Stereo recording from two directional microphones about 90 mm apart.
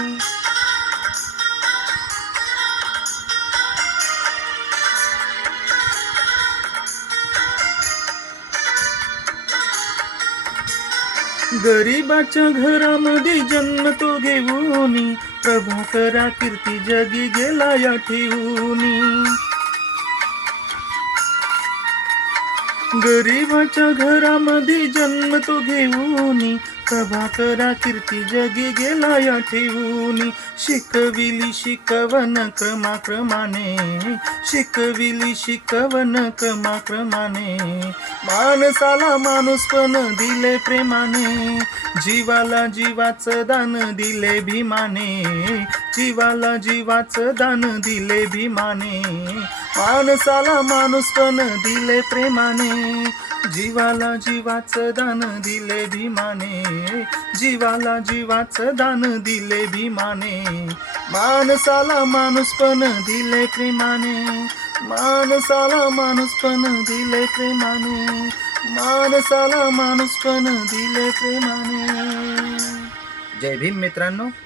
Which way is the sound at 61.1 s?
45° left (ahead or behind).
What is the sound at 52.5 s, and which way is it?
Music, 35° right (ahead or behind).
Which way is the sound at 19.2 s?
35° right (ahead or behind).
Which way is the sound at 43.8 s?
35° right (ahead or behind).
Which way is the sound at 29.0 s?
40° left (ahead or behind).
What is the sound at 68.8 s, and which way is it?
Music, 60° left (ahead or behind).